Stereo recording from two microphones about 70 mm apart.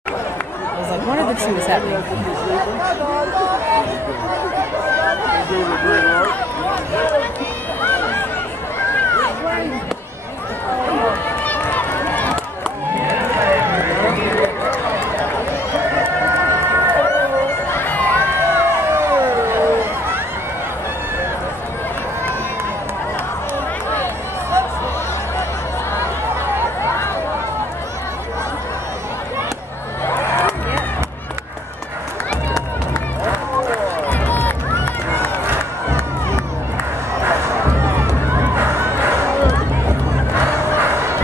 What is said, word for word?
I was like, one of the two is happening.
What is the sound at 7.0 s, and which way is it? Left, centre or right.
Run, left.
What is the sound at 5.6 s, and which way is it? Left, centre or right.
Speech, left.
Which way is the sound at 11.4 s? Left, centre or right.
Left.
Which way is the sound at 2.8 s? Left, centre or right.
Right.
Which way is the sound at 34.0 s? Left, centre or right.
Left.